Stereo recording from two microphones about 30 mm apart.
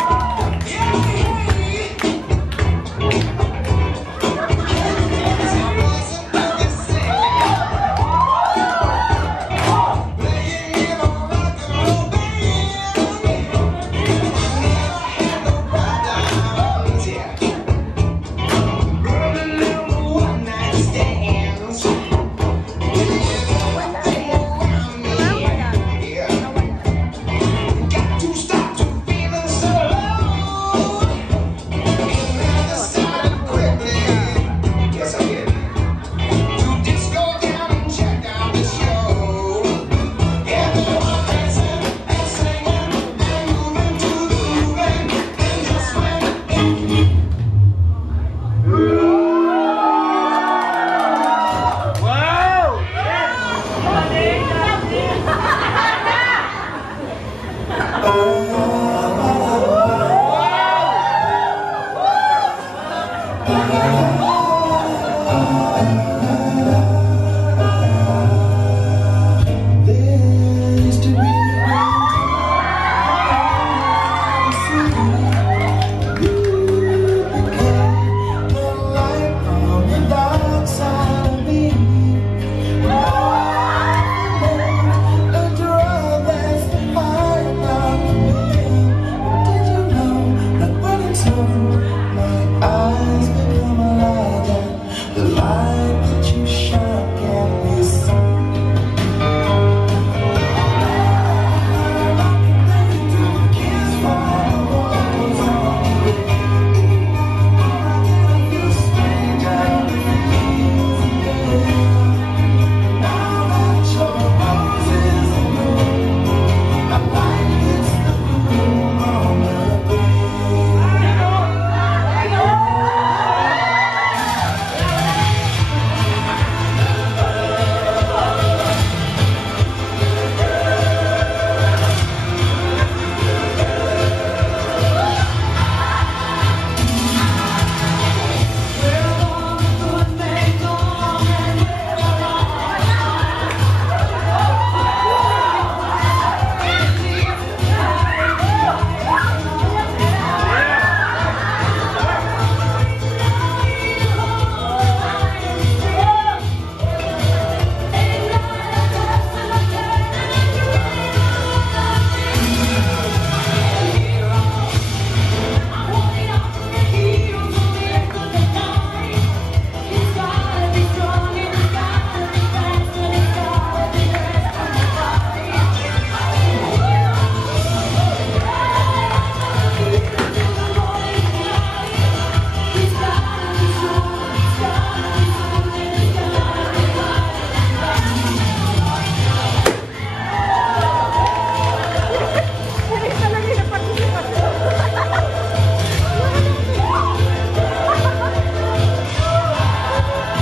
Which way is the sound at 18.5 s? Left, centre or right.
Centre.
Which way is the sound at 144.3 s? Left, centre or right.
Centre.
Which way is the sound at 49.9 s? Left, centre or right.
Centre.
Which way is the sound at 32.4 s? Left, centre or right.
Centre.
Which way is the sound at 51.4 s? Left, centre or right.
Centre.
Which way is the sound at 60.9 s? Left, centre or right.
Centre.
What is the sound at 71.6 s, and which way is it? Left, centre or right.
Music, centre.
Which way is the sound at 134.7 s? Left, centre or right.
Centre.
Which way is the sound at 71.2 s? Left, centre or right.
Centre.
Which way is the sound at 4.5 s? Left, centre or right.
Left.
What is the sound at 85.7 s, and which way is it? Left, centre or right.
Music, centre.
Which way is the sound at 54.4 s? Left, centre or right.
Centre.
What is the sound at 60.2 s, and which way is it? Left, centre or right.
Music, left.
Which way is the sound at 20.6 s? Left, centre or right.
Centre.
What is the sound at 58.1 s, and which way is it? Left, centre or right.
Music, centre.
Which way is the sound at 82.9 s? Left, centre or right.
Centre.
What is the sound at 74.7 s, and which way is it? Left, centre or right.
Music, centre.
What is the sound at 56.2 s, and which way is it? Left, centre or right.
Chatter, centre.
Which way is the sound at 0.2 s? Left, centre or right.
Centre.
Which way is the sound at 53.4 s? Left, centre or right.
Centre.